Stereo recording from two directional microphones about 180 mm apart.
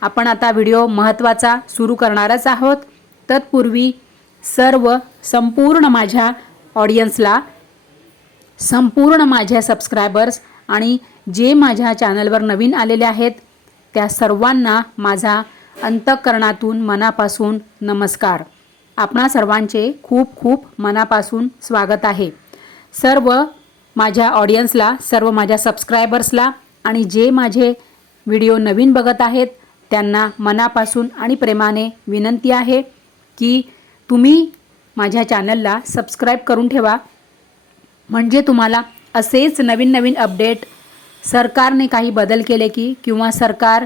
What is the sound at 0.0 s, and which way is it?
A woman's voice, 15° left (ahead or behind).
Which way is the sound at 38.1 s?
20° left (ahead or behind).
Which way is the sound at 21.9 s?
20° left (ahead or behind).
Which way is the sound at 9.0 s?
20° left (ahead or behind).